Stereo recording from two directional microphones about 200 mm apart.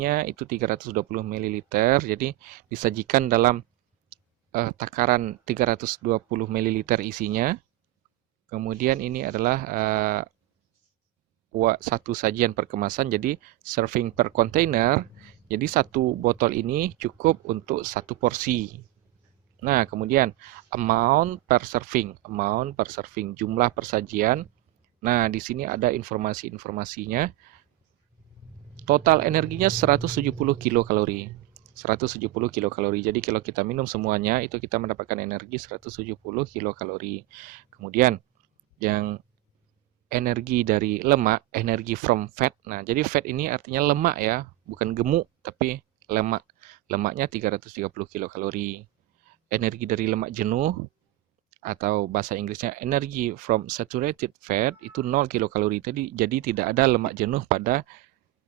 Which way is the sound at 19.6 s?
45° right (ahead or behind).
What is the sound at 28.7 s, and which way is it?
Speech, 45° right (ahead or behind).